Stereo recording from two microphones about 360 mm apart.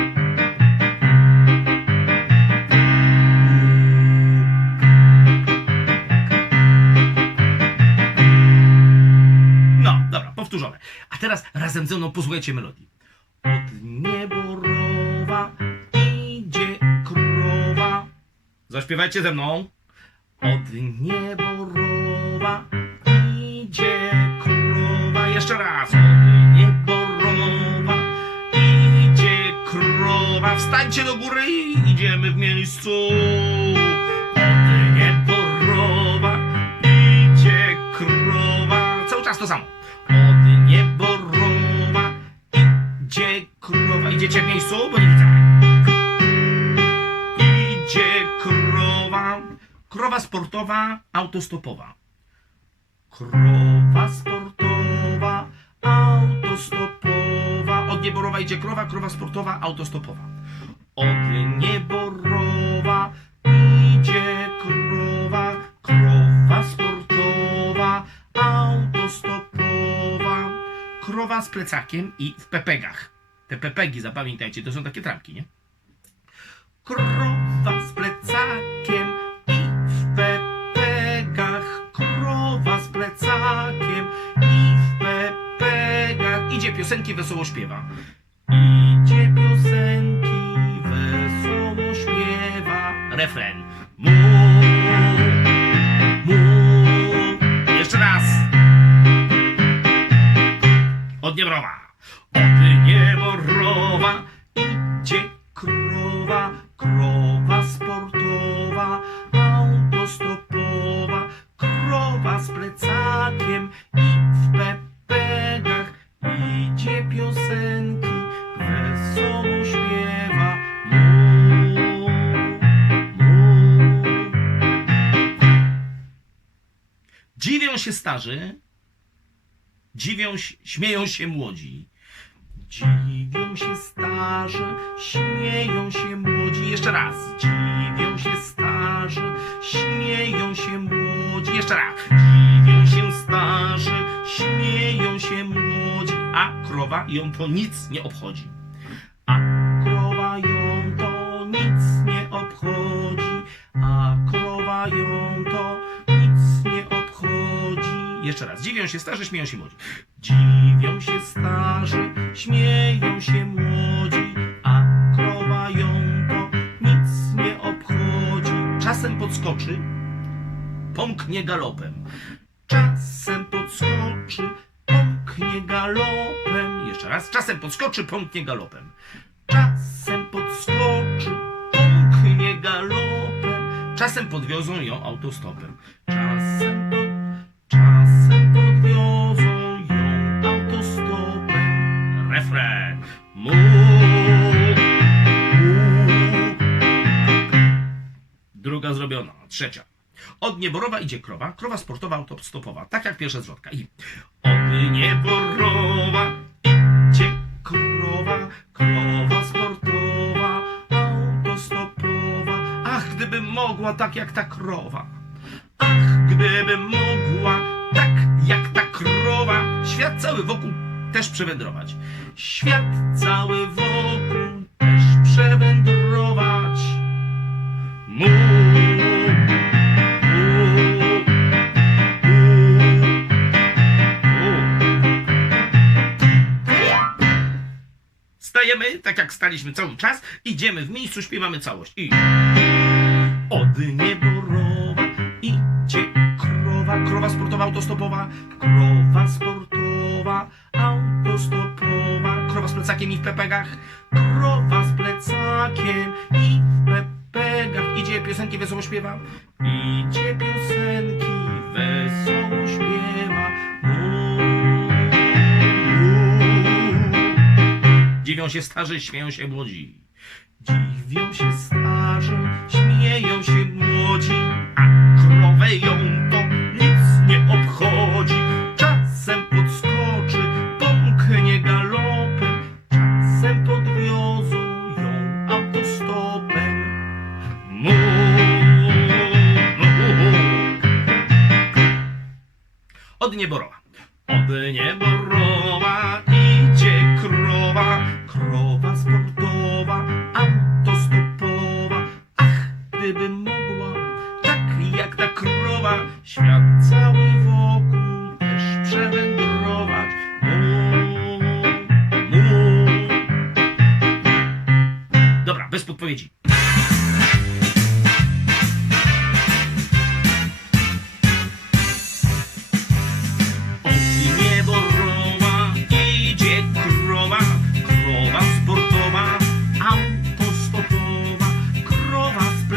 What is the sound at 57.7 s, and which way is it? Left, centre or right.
Speech, centre.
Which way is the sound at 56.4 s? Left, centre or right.
Centre.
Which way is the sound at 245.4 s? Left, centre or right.
Centre.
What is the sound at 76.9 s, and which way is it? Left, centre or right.
Music, centre.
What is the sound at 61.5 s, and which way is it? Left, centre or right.
Speech, centre.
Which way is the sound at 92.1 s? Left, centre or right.
Centre.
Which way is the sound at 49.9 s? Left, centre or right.
Centre.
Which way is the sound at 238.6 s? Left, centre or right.
Centre.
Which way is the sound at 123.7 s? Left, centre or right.
Centre.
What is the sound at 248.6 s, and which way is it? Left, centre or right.
Speech, centre.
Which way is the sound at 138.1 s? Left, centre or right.
Centre.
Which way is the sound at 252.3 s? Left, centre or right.
Centre.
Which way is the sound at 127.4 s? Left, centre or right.
Centre.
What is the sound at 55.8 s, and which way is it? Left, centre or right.
Speech, centre.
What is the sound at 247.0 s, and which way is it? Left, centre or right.
Speech, centre.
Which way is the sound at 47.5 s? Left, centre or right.
Centre.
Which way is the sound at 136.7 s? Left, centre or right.
Centre.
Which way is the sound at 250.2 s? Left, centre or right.
Centre.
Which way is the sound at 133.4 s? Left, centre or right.
Centre.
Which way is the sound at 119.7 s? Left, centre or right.
Centre.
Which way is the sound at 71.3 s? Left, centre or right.
Centre.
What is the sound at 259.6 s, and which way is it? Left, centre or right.
Speech, centre.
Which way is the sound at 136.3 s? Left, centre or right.
Centre.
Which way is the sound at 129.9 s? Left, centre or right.
Centre.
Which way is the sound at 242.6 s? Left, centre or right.
Centre.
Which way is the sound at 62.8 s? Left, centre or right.
Centre.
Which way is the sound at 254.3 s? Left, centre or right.
Centre.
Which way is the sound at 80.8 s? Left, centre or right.
Centre.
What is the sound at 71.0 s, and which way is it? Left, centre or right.
Music, centre.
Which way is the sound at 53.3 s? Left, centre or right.
Centre.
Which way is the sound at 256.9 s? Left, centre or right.
Centre.